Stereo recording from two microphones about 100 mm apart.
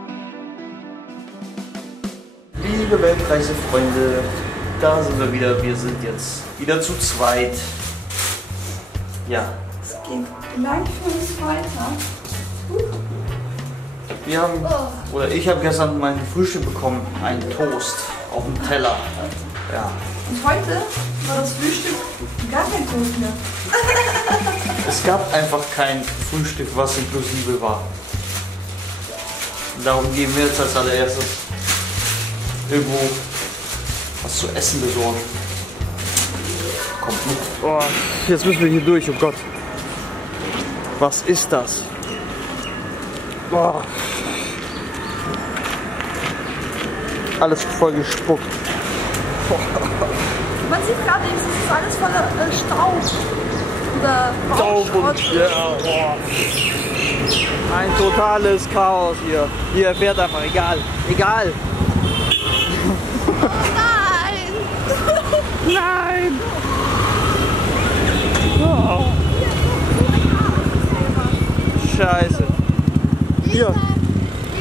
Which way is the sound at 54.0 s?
15° left (ahead or behind).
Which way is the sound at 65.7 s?
15° right (ahead or behind).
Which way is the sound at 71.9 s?
10° left (ahead or behind).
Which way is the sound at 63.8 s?
5° right (ahead or behind).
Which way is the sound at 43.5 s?
15° left (ahead or behind).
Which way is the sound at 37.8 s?
15° left (ahead or behind).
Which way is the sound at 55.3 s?
15° right (ahead or behind).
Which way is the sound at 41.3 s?
10° left (ahead or behind).